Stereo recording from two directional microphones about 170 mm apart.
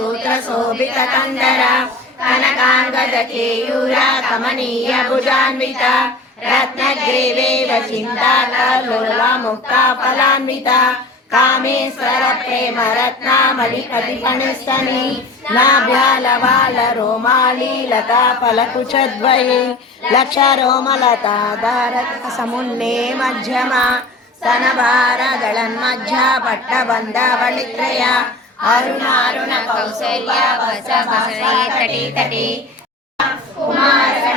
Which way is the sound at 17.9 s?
20° left (ahead or behind).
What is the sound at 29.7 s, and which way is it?
A woman's voice, 5° left (ahead or behind).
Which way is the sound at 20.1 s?
20° left (ahead or behind).